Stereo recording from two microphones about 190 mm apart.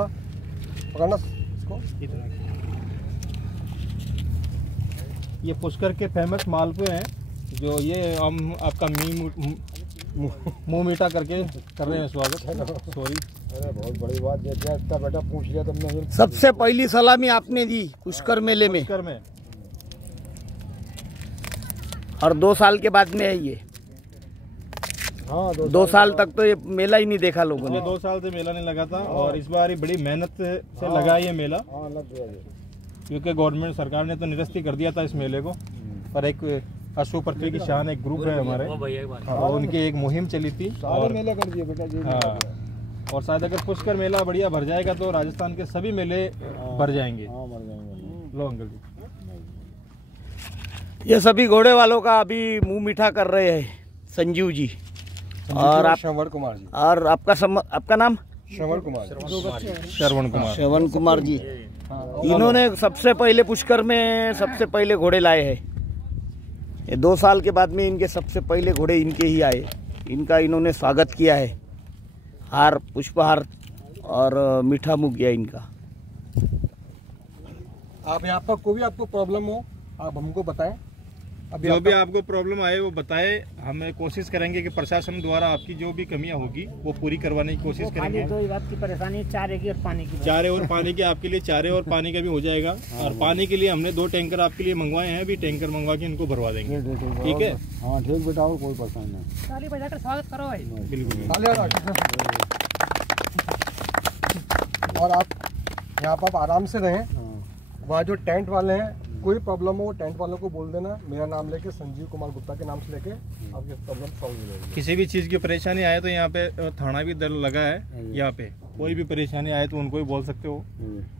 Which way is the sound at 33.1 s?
30° left (ahead or behind).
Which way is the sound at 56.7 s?
10° left (ahead or behind).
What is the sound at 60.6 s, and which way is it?
A man's voice, 35° left (ahead or behind).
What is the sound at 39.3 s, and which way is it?
Speech, 15° left (ahead or behind).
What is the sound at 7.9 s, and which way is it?
Speech, 35° left (ahead or behind).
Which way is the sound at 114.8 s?
60° right (ahead or behind).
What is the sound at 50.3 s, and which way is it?
Speech, 10° left (ahead or behind).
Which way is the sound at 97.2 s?
35° right (ahead or behind).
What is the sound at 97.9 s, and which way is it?
Speech, 50° right (ahead or behind).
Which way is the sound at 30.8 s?
30° left (ahead or behind).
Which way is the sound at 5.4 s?
30° left (ahead or behind).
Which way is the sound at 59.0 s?
20° right (ahead or behind).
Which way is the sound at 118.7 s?
45° right (ahead or behind).